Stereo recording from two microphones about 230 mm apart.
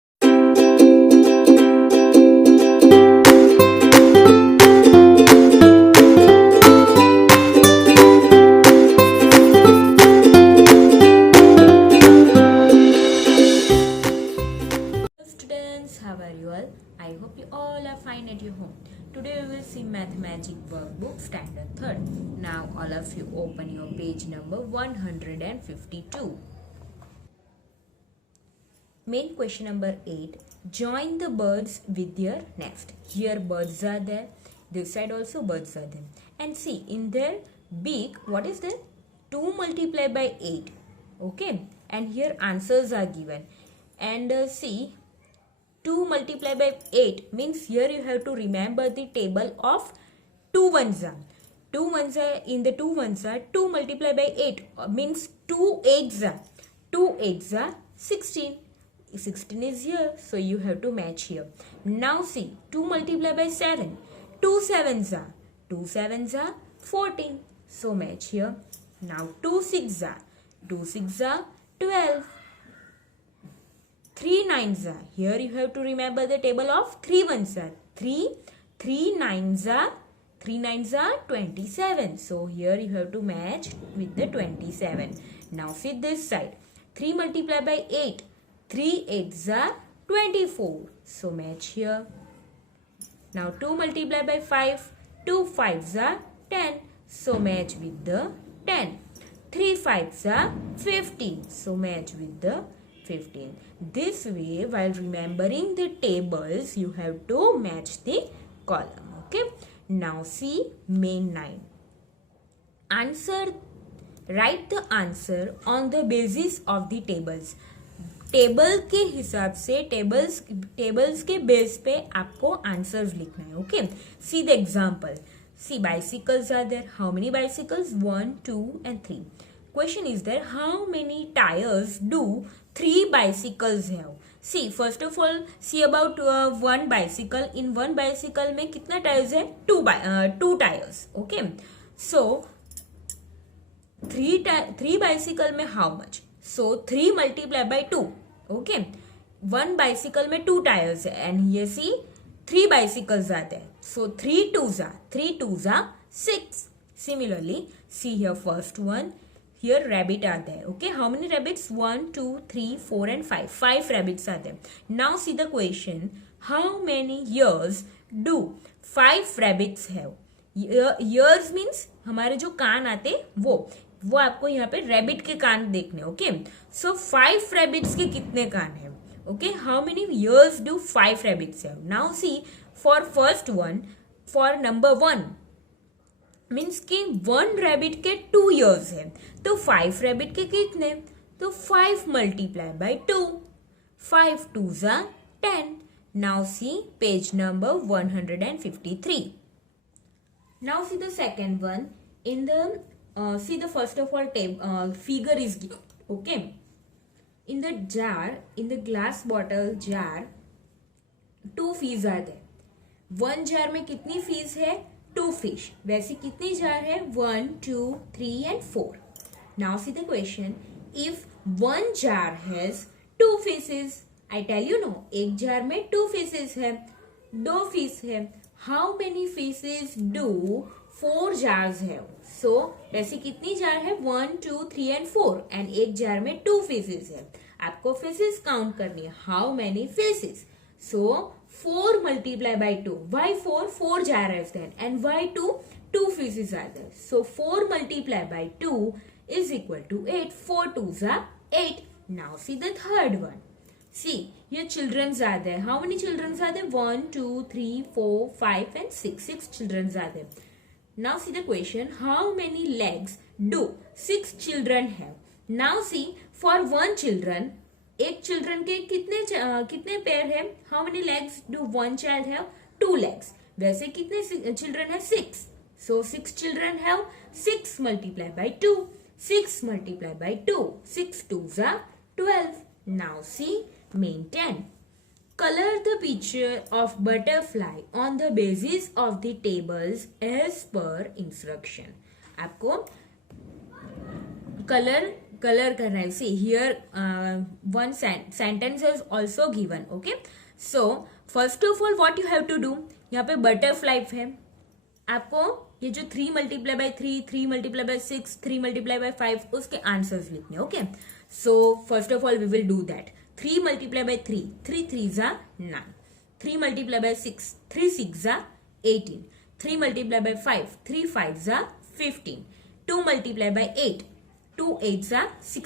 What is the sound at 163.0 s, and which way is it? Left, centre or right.
A woman's voice, right.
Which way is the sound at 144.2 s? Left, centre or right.
Right.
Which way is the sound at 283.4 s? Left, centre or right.
Right.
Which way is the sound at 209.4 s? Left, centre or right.
Right.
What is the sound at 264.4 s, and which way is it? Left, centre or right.
A woman's voice, right.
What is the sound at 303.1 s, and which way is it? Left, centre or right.
A woman's voice, right.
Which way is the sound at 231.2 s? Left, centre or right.
Right.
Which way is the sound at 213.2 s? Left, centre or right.
Right.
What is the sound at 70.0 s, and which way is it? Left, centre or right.
A woman's voice, right.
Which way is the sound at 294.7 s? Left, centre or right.
Right.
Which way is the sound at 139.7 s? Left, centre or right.
Right.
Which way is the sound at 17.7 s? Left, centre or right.
Right.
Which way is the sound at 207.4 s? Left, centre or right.
Right.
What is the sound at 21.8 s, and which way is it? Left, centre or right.
Speech, right.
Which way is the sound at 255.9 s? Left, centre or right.
Right.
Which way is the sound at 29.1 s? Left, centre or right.
Right.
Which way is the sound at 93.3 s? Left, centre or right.
Right.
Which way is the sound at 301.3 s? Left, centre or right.
Right.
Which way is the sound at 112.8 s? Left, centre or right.
Right.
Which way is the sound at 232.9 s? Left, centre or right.
Right.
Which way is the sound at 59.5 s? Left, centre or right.
Right.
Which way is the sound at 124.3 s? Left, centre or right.
Right.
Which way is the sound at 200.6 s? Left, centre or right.
Right.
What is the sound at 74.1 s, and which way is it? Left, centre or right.
A woman's voice, right.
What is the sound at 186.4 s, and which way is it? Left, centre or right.
A woman's voice, right.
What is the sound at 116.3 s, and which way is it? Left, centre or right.
A woman's voice, right.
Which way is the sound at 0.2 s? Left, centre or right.
Centre.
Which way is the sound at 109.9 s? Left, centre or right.
Right.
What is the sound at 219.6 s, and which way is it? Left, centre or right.
A woman's voice, right.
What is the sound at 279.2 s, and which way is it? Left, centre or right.
A woman's voice, right.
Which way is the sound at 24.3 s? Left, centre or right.
Right.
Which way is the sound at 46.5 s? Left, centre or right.
Right.